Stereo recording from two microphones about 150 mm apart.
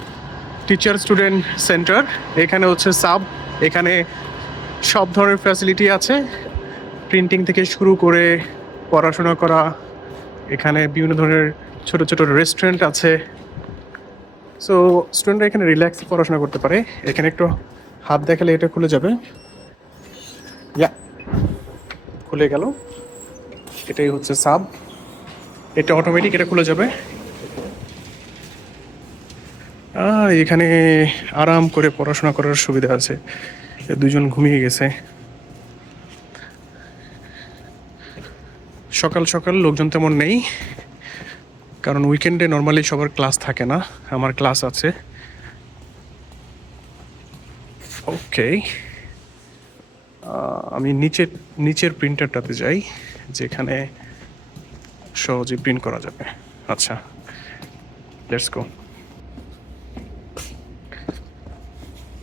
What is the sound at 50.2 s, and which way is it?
Speech, 10° left (ahead or behind).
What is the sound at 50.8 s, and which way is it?
Speech, 20° left (ahead or behind).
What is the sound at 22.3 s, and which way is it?
Speech, centre (ahead or behind).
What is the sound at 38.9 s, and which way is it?
Speech, 10° left (ahead or behind).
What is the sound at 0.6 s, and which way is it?
Speech, 30° left (ahead or behind).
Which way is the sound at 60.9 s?
15° left (ahead or behind).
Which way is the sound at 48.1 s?
10° left (ahead or behind).